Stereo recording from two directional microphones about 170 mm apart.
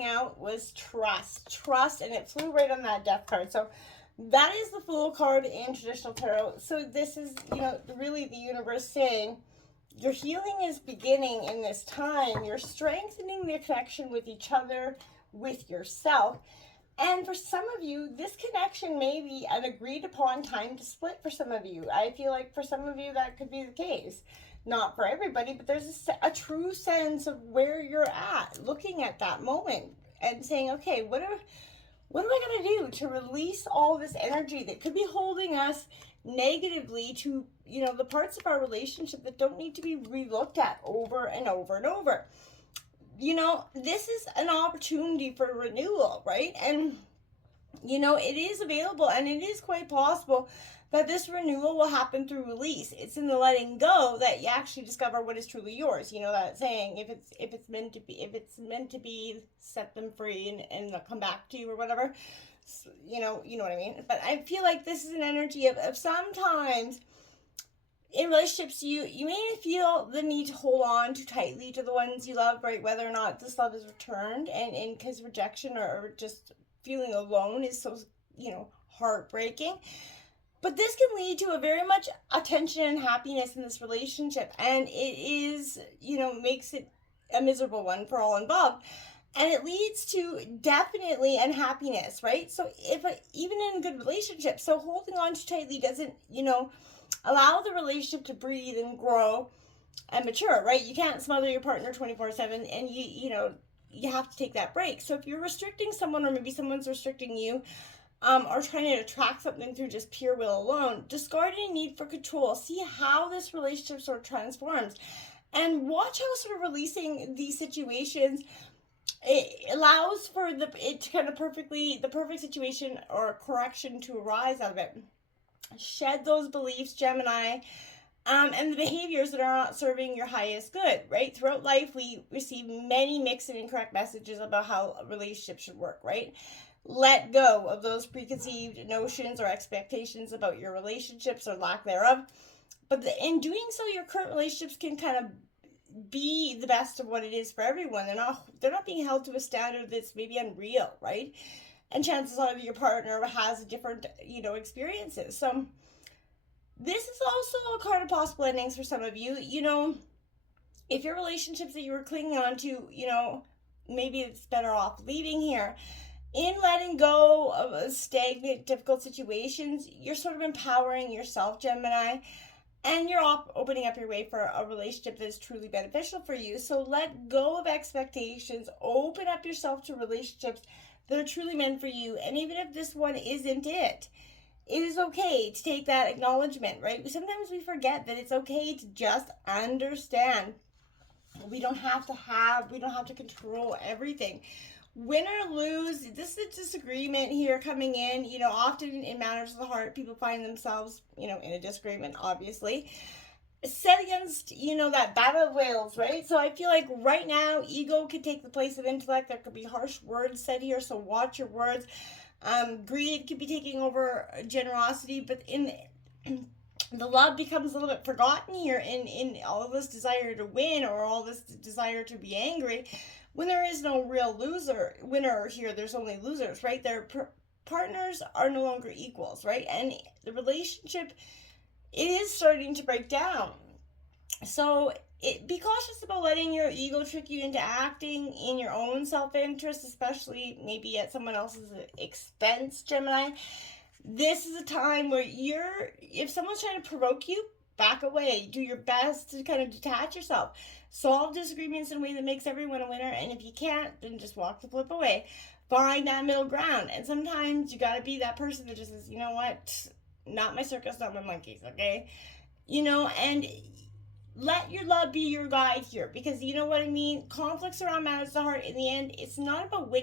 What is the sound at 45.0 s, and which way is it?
A woman's voice, 35° left (ahead or behind).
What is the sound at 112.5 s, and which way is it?
A woman's voice, 35° left (ahead or behind).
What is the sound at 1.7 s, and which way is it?
A woman's voice, 35° left (ahead or behind).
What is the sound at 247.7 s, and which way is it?
A woman's voice, 45° left (ahead or behind).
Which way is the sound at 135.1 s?
40° left (ahead or behind).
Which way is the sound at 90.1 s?
35° left (ahead or behind).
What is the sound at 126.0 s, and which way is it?
A woman's voice, 40° left (ahead or behind).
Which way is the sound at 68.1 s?
40° left (ahead or behind).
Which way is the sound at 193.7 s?
50° left (ahead or behind).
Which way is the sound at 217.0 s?
40° left (ahead or behind).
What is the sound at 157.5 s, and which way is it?
A woman's voice, 35° left (ahead or behind).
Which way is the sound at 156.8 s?
40° left (ahead or behind).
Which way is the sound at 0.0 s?
35° left (ahead or behind).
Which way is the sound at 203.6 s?
40° left (ahead or behind).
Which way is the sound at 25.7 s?
30° left (ahead or behind).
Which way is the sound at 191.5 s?
35° left (ahead or behind).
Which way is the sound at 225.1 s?
45° left (ahead or behind).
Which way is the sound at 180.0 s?
40° left (ahead or behind).